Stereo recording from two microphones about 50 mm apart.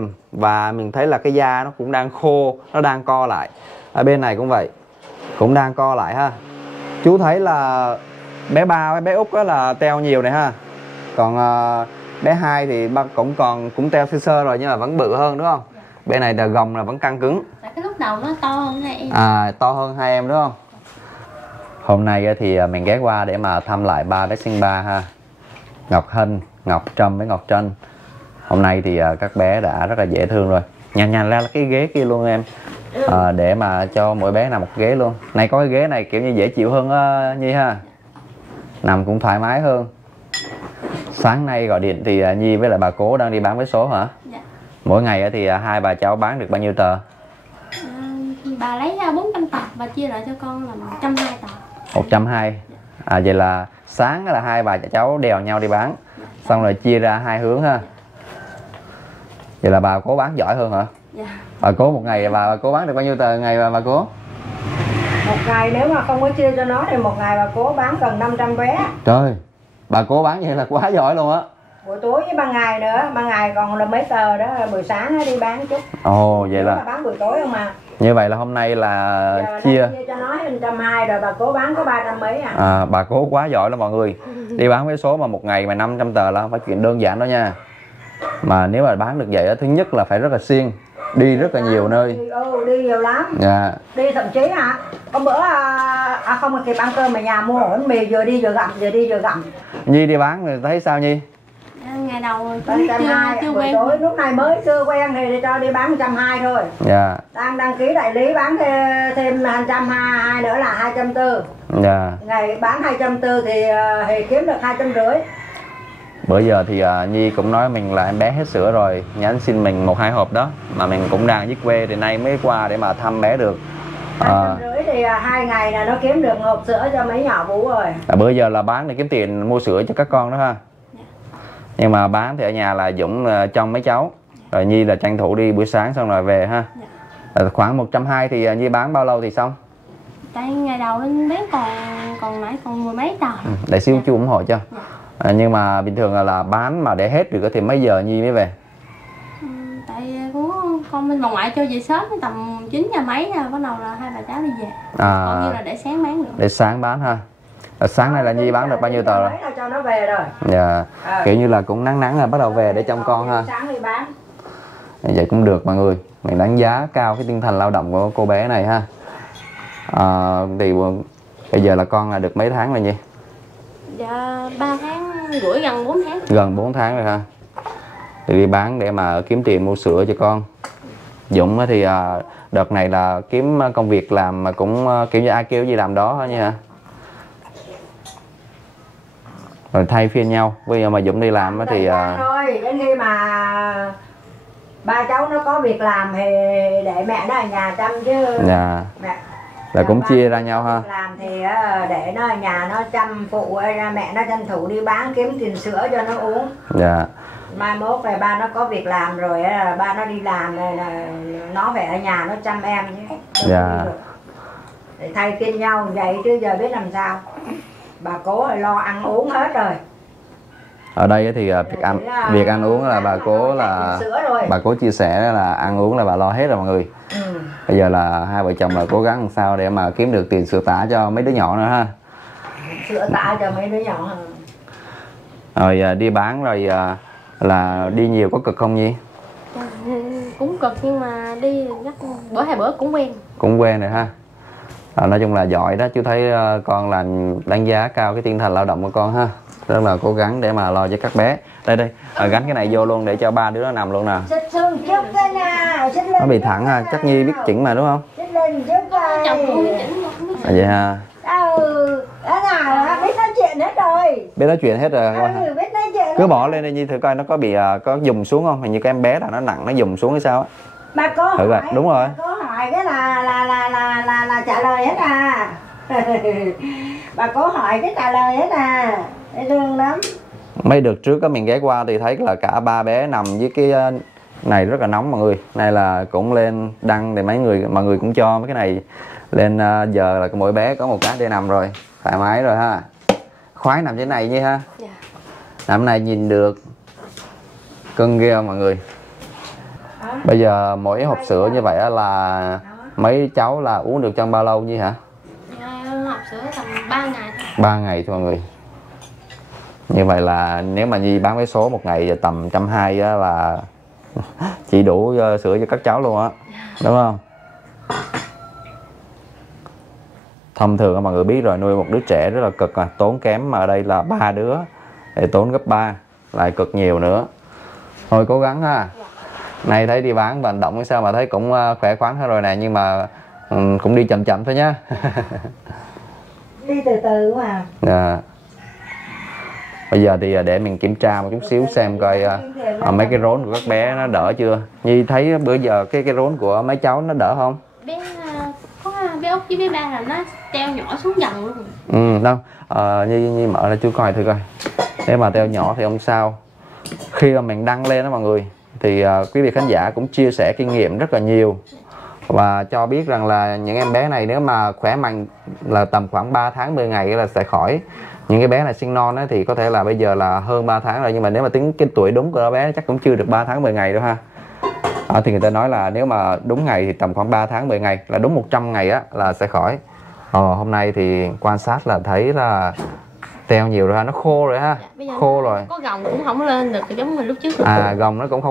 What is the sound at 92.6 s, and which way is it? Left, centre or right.
A woman's voice, right.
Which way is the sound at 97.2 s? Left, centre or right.
Right.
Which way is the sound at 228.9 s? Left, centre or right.
Right.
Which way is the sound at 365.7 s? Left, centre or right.
Right.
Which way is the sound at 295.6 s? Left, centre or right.
Right.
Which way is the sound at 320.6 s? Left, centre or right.
Right.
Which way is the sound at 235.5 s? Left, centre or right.
Right.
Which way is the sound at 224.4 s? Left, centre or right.
Right.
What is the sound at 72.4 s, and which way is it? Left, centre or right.
A woman's voice, right.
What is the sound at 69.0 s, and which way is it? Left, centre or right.
Speech, right.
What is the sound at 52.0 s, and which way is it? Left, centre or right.
Speech, right.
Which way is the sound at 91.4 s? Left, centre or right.
Right.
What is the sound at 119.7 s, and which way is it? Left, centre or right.
Speech, right.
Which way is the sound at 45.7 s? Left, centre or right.
Right.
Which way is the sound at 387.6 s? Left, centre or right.
Right.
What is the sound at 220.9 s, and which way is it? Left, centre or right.
Speech, right.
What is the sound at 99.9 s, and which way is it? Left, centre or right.
Speech, right.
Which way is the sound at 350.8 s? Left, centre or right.
Left.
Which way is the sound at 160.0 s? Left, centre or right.
Centre.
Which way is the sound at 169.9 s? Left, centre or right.
Right.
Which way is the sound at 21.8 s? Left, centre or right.
Right.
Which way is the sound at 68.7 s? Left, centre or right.
Centre.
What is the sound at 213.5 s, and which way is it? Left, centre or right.
Speech, right.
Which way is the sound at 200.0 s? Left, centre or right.
Right.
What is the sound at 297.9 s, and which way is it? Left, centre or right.
Speech, right.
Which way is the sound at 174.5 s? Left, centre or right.
Centre.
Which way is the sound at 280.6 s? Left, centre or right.
Right.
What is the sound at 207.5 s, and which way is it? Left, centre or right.
Speech, centre.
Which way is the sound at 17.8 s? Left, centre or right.
Centre.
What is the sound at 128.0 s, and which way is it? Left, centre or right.
Speech, right.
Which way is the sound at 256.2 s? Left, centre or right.
Right.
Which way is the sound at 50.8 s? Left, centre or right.
Centre.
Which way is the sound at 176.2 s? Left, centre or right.
Right.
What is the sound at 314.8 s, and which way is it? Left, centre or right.
Speech, right.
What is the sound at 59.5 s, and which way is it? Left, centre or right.
Speech, right.